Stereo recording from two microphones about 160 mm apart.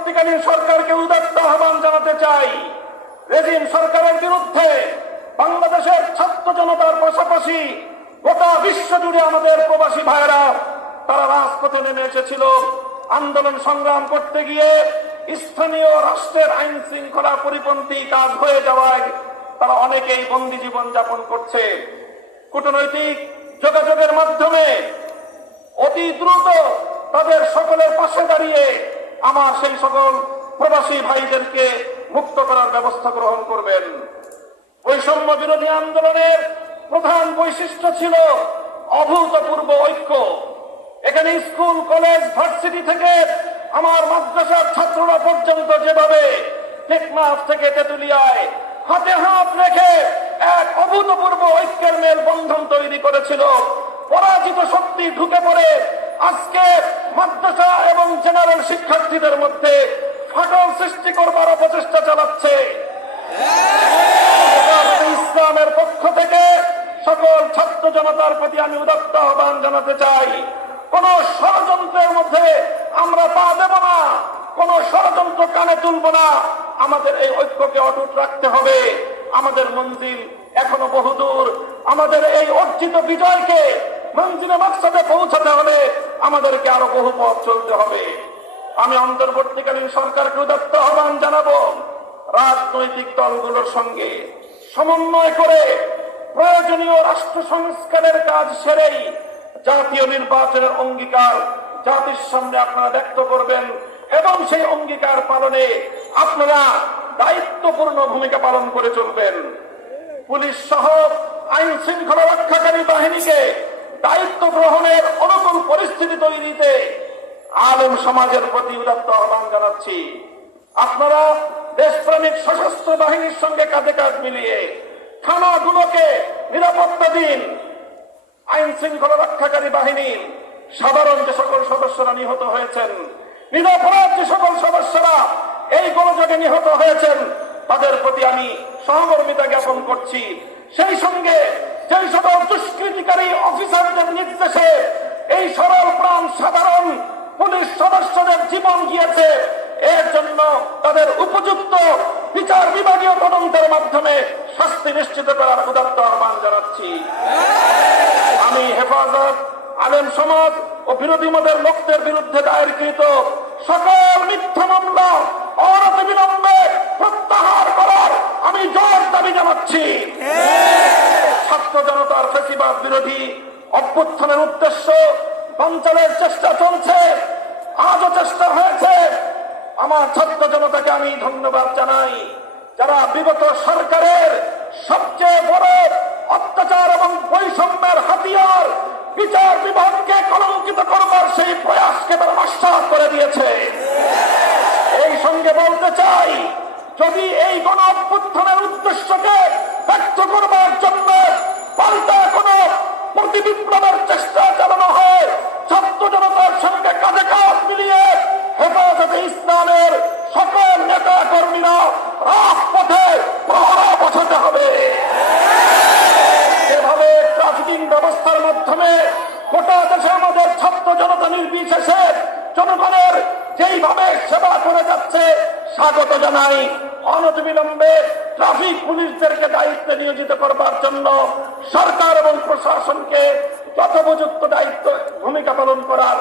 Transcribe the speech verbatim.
অন্তর্বর্তীকালীন সরকারকে উদাত্ত আহ্বান জানাতে চাই, রেজিম সরকারের বিরুদ্ধে বাংলাদেশের ছাত্র জনতার পাশাপাশি গোটা বিশ্ব জুড়ে আমাদের প্রবাসী ভাইয়েরা তারা রাজপথে নেমে এসেছিল। আন্দোলন সংগ্রাম করতে গিয়ে স্থানীয় রাষ্ট্রের আইন শৃঙ্খলা পরিপন্থী কাজ হয়ে যাওয়ায় তারা অনেকেই বন্দী জীবন যাপন করছে। কূটনৈতিক যোগাযোগের মাধ্যমে অতি দ্রুত তাদের সকলের পাশে দাঁড়িয়ে আমার সেই সকল প্রবাসী ভাইদেরকে মুক্ত করার ব্যবস্থা গ্রহণ করবেন। বৈষম্য বিরোধী আন্দোলনের প্রধান বৈশিষ্ট্য ছিল অভূতপূর্ব ঐক্য। এখানে স্কুল, কলেজ, ভার্সিটি থেকে আমার মাদ্রাসার ছাত্ররা পর্যন্ত যেভাবে টেকনাফ থেকে তেতুলিয়ায় হাতে হাত রেখে এক অভূতপূর্ব ঐক্যের মেল বন্ধন তৈরি করেছিল, পরাজিত শক্তি ঢুকে পড়ে আজকে মাদ্রাসা এবং জেনারেল শিক্ষার্থীদের মধ্যে ফাটল সৃষ্টি করবার অপচেষ্টা চালাচ্ছে। ইসলামের পক্ষ থেকে সকল ছাত্র জনতার প্রতি আমি উদাত্ত আহ্বান জানাতে চাই, কোন ষড়যন্ত্রের মধ্যে আমরা পা দেব না, কোন ষড়যন্ত্র কানে তুলব না। আমাদের এই ঐক্যকে অটুট রাখতে হবে। আমাদের মঞ্জিল এখনো বহুদূর। আমাদের এই অর্জিত বিজয়কে মঞ্জিলে মাকসাদে পৌঁছাতে হলে আমাদেরকে আরো বহু পথ চলতে হবে। আমি অন্তর্বর্তীকালীন সরকারকে উদাত্ত আহ্বান জানাবো, রাজনৈতিক দলগুলোর সঙ্গে সমন্বয় করে প্রয়োজনীয় রাষ্ট্র সংস্কারের কাজ সেরেই জাতীয় নির্বাচনের অঙ্গীকার জাতির সামনে আপনারা ব্যক্ত করবেন এবং সেই অঙ্গীকার পালনে আপনারা দায়িত্বপূর্ণ ভূমিকা পালন করে চলবেন। পুলিশ সহ আইন শৃঙ্খলা রক্ষাকারী বাহিনীকে দায়িত্ব গ্রহণের অনুকূল পরিস্থিতি তৈরিতে আলেম সমাজের প্রতি উদাত্ত আহ্বান জানাচ্ছি। আপনারা দেশপ্রেমিক সশস্ত্র বাহিনীর সঙ্গে কাঁধে কাঁধ মিলিয়ে থানাগুলোকে নিরাপত্তা দিন। আইন শৃঙ্খলা রক্ষাকারী বাহিনীর সাধারণ যে সকল সদস্যরা নিহত হয়েছেন, নিরপরাধ যে সকল সদস্যরা এই গোলযোগে নিহত হয়েছেন, তাদের প্রতি আমি সহমর্মিতা জ্ঞাপন করছি। সেই সঙ্গে যেই সকল দুষ্কৃতিকারী অফিসারদের নির্দেশে এই সরল প্রাণ সাধারণ পুলিশ সদস্যদের জীবন গিয়েছে, এর জন্য তাদের উপযুক্ত বিচার বিভাগীয় তদন্তের মাধ্যমে শাস্তি নিশ্চিত করার উদাত্ত আহ্বান জানাচ্ছি। আমি হেফাজত, আলেম সমাজ ও বিরোধী মতের লোকদের বিরুদ্ধে দায়েরকৃত সকল মিথ্যা মামলা অনতিবিলম্বে প্রত্যাহার করার আমি জোর দাবি জানাচ্ছি। ছাত্র জনতার ফ্যাসিবাদ বিরোধী অভ্যুত্থানের উদ্দেশ্য বানচালের চেষ্টা চলছে, আজও চেষ্টা হয়েছে। আমার ছাত্র জনতাকে আমি ধন্যবাদ জানাই, যারা বিগত সরকারের সবচেয়ে বড় অত্যাচার এবং বৈষম্যের হাতিয়ার বিচার বিভাগকে কলঙ্কিত করবার সেই প্রয়াসকে তারা নস্যাৎ করে দিয়েছে। এই সঙ্গে বলতে চাই, যদি এই গণ অভ্যুত্থানের উদ্দেশ্যকে ব্যক্ত করবার জন্য পাল্টা কোন প্রতিবিপ্লবের চেষ্টা চালানো হয়, ছাত্র জনতার সঙ্গে কাঁধে কাঁধ মিলিয়ে হেফাজতে ইসলামের সকল নেতা কর্মীরা রাজপথে প্রহরা বসাতে হবে। এভাবে ট্রাফিকিং ব্যবস্থার মাধ্যমে গোটা দেশে আমাদের ছাত্র জনতা নির্বিশেষে জনগণের যেইভাবে সেবা করে যাচ্ছে স্বাগত জানাই। অনতিবিলম্বে ট্রাফিক পুলিশদেরকে দায়িত্বে নিয়োজিত করবার জন্য সরকার এবং প্রশাসনকে যথোপযুক্ত দায়িত্ব ভূমিকা পালন করার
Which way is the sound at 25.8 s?
30° right (ahead or behind).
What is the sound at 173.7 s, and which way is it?
A man's voice, 30° right (ahead or behind).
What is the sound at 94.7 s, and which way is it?
A man's voice, 30° right (ahead or behind).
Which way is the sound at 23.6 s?
30° right (ahead or behind).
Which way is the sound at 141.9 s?
30° right (ahead or behind).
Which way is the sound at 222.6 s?
30° right (ahead or behind).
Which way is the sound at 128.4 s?
30° right (ahead or behind).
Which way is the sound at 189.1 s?
30° right (ahead or behind).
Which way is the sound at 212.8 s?
30° right (ahead or behind).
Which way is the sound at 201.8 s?
30° right (ahead or behind).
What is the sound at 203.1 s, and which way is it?
Speech, 30° right (ahead or behind).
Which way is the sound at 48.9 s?
35° right (ahead or behind).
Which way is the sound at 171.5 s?
30° right (ahead or behind).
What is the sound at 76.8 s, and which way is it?
A man's voice, 30° right (ahead or behind).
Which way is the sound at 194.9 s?
30° right (ahead or behind).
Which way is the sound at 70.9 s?
30° right (ahead or behind).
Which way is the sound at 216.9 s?
30° right (ahead or behind).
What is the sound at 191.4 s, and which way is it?
Speech, 30° right (ahead or behind).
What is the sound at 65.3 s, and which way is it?
A man's voice, 30° right (ahead or behind).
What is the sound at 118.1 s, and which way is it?
A man's voice, 30° right (ahead or behind).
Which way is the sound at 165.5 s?
30° right (ahead or behind).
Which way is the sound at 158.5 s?
30° right (ahead or behind).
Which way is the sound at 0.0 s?
30° right (ahead or behind).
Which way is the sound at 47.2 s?
30° right (ahead or behind).